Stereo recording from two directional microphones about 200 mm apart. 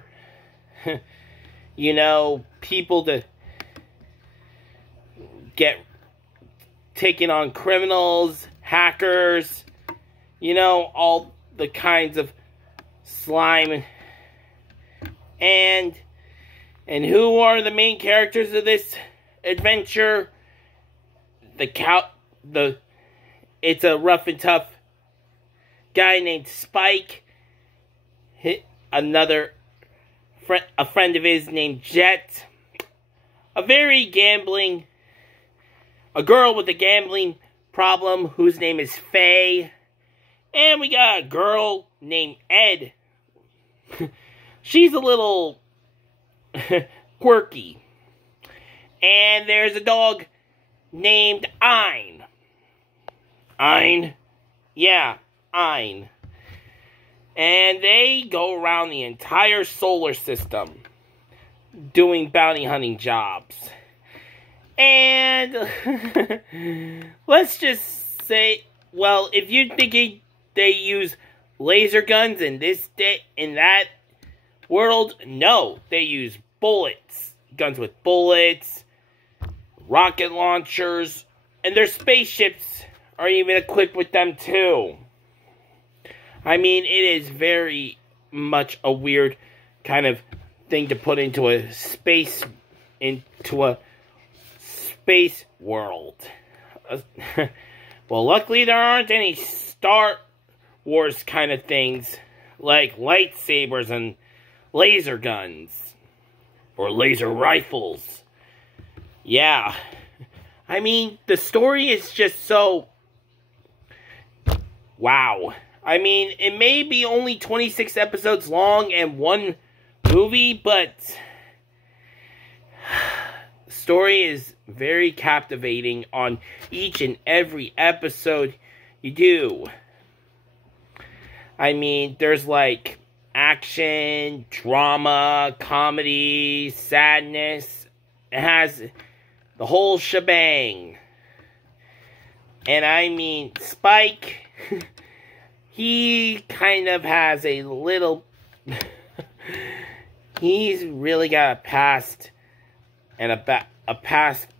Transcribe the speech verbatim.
you know, people to get taken on criminals, hackers, you know, all the kinds of slime. And, and who are the main characters of this adventure? The cow, the, it's a rough and tough guy named Spike. Another friend, a friend of his named Jet. A very gambling, a girl with a gambling problem whose name is Faye. And we got a girl named Ed. She's a little quirky. And there's a dog named Ein. Ein? Yeah, Ein. And they go around the entire solar system doing bounty hunting jobs. And let's just say, well, if you're thinking they use laser guns in this day, in that world, no, they use bullets, guns with bullets, rocket launchers, and their spaceships are even equipped with them too. I mean, it is very much a weird kind of thing to put into a space, into a space world. Well, luckily there aren't any Star Wars kind of things, like lightsabers and laser guns, or laser rifles. Yeah, I mean, the story is just so, wow. I mean, it may be only twenty-six episodes long and one movie, but the story is very captivating on each and every episode you do. I mean, there's like action, drama, comedy, sadness. It has the whole shebang. And I mean, Spike, he kind of has a little, he's really got a past and a, ba a past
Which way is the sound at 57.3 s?
5° left (ahead or behind).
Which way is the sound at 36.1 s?
5° left (ahead or behind).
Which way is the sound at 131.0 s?
5° left (ahead or behind).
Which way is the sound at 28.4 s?
Centre (ahead or behind).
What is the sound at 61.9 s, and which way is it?
Speech, 5° left (ahead or behind).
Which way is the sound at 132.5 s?
5° left (ahead or behind).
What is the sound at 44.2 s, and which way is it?
A woman's voice, 5° left (ahead or behind).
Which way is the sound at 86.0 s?
5° left (ahead or behind).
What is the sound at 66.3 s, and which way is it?
Speech, 5° left (ahead or behind).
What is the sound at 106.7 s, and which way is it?
Speech, 5° left (ahead or behind).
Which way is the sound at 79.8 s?
5° left (ahead or behind).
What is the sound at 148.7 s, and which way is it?
Gasp, 5° left (ahead or behind).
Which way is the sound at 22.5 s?
5° left (ahead or behind).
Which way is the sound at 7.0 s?
5° left (ahead or behind).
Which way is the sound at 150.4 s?
5° left (ahead or behind).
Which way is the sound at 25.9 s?
5° left (ahead or behind).